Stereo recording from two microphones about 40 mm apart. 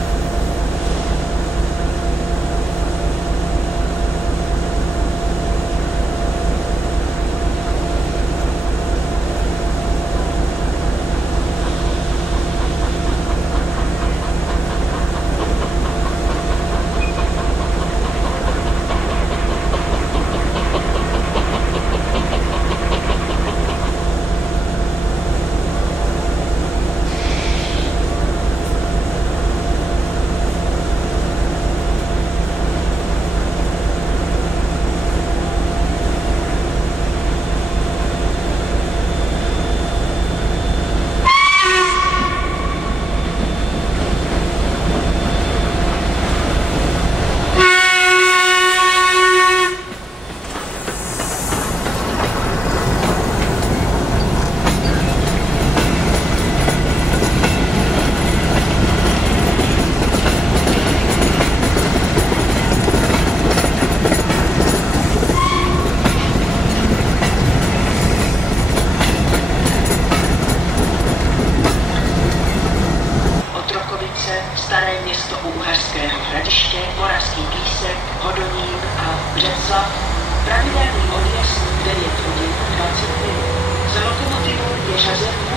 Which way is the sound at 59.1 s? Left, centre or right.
Centre.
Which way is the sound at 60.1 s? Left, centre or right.
Centre.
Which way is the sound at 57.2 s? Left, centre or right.
Centre.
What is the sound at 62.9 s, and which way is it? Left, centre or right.
Train, centre.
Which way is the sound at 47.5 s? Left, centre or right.
Left.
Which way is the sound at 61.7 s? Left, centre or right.
Centre.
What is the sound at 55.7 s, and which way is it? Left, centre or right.
Train, centre.